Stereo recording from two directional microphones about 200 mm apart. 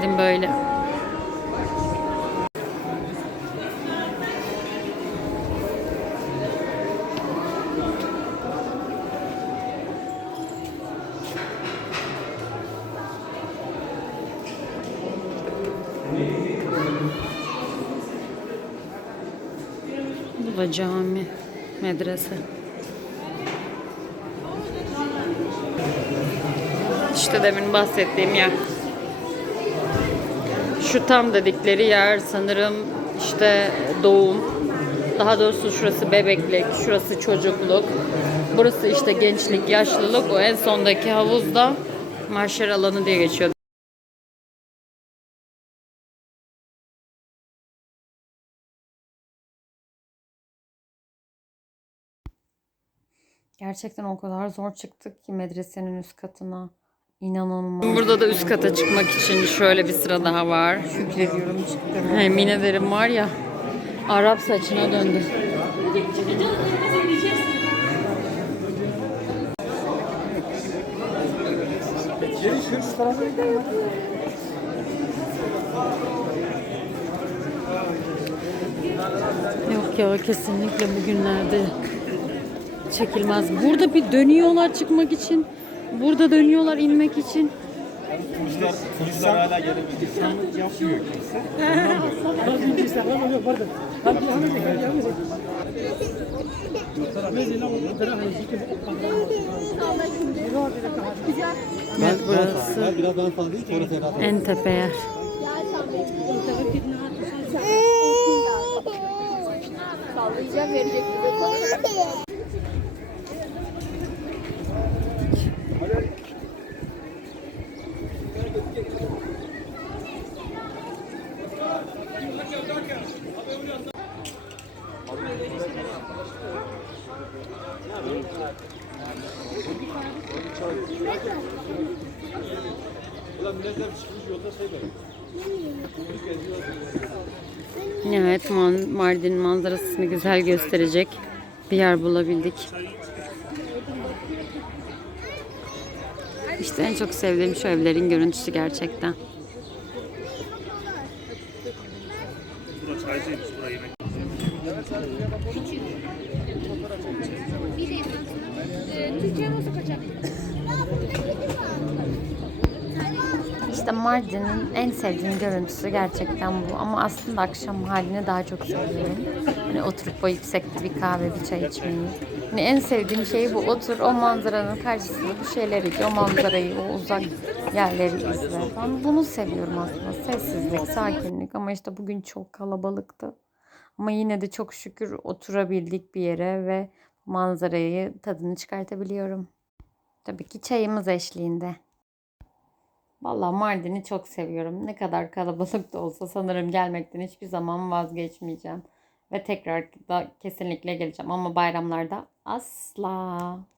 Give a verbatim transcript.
Böyle. Bu da cami, medrese. İşte demin bahsettiğim yer. Şu tam dedikleri yer sanırım işte doğum. Daha doğrusu şurası bebeklik, şurası çocukluk. Burası işte gençlik, yaşlılık. O en sondaki havuzda mahşer alanı diye geçiyor. Gerçekten o kadar zor çıktık ki medresenin üst katına. İnanılmaz. Burada da üst kata çıkmak için şöyle bir sıra daha var. Şükrediyorum çıktım. Yemin ederim var ya, Arap saçına döndü. Yok ya, kesinlikle bugünlerde çekilmez. Burada bir dönüyorlar çıkmak için. Burada dönüyorlar inmek için. İşte turistler hala gelip insanlık yapmıyor kimse. Evet, burası en tepe yer. Evet, Mardin manzarasını güzel gösterecek bir yer bulabildik. İşte en çok sevdiğim şu evlerin görüntüsü gerçekten. İşte Mardin'in en sevdiğim görüntüsü gerçekten bu. Ama aslında akşam halini daha çok seviyorum. Hani oturup o yüksekte bir kahve, bir çay içmeyi. Hani en sevdiğim şey bu. Otur o manzaranın karşısında bir şeyler iç, o manzarayı, o uzak yerleri izle. Ben bunu seviyorum aslında. Sessizlik, sakinlik. Ama işte bugün çok kalabalıktı. Ama yine de çok şükür oturabildik bir yere ve manzarayı, tadını çıkartabiliyorum. Tabii ki çayımız eşliğinde. Vallahi Mardin'i çok seviyorum. Ne kadar kalabalık da olsa sanırım gelmekten hiçbir zaman vazgeçmeyeceğim. Ve tekrar da kesinlikle geleceğim. Ama bayramlarda asla.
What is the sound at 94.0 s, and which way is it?
A child's voice, 25° right (ahead or behind).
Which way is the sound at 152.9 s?
55° right (ahead or behind).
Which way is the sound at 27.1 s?
Centre (ahead or behind).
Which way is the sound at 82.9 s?
5° right (ahead or behind).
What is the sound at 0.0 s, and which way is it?
Music, centre (ahead or behind).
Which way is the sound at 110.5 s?
20° right (ahead or behind).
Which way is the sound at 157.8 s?
45° left (ahead or behind).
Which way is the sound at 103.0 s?
35° right (ahead or behind).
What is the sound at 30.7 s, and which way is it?
Speech, centre (ahead or behind).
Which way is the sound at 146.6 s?
Centre (ahead or behind).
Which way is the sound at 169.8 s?
Centre (ahead or behind).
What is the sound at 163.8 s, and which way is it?
A woman's voice, centre (ahead or behind).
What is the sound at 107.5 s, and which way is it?
Baby cry, 40° right (ahead or behind).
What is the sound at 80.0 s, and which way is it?
Speech, 10° right (ahead or behind).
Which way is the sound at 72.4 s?
25° left (ahead or behind).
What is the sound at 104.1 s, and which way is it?
Speech, 10° left (ahead or behind).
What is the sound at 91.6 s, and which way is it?
Speech, 50° right (ahead or behind).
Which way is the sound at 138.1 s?
Centre (ahead or behind).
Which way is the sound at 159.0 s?
50° left (ahead or behind).